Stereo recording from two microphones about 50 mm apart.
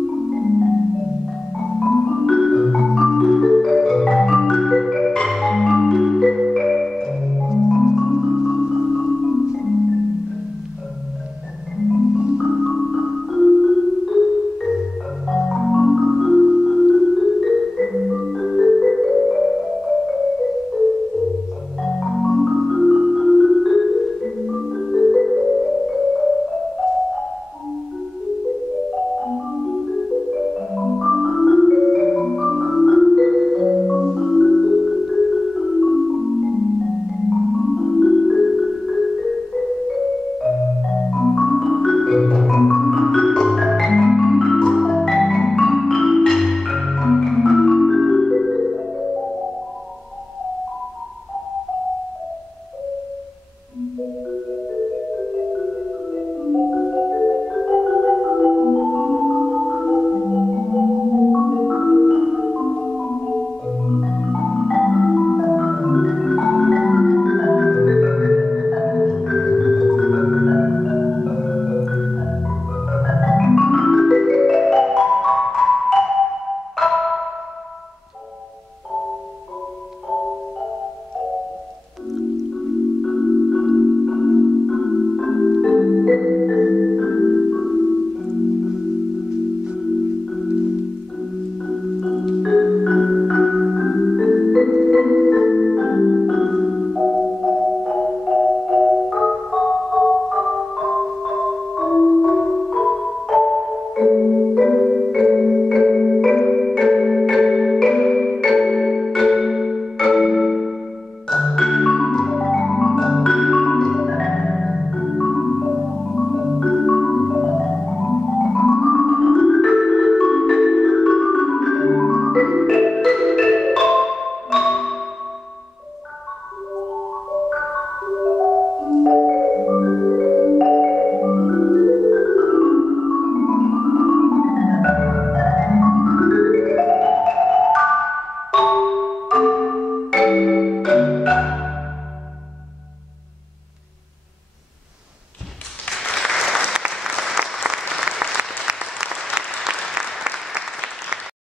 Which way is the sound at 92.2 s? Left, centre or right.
Centre.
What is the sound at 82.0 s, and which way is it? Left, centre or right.
Music, centre.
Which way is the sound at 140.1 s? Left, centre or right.
Centre.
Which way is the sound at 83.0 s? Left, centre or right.
Centre.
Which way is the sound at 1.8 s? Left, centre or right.
Centre.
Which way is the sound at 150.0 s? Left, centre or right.
Centre.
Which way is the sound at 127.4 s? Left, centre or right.
Centre.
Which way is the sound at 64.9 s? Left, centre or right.
Centre.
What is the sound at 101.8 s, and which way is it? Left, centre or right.
Marimba, centre.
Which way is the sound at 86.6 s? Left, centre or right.
Centre.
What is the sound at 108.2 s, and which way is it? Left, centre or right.
Marimba, centre.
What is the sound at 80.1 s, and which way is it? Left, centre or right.
Marimba, centre.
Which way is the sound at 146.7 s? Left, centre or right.
Centre.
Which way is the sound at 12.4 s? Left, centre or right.
Centre.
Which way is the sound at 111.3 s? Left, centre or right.
Centre.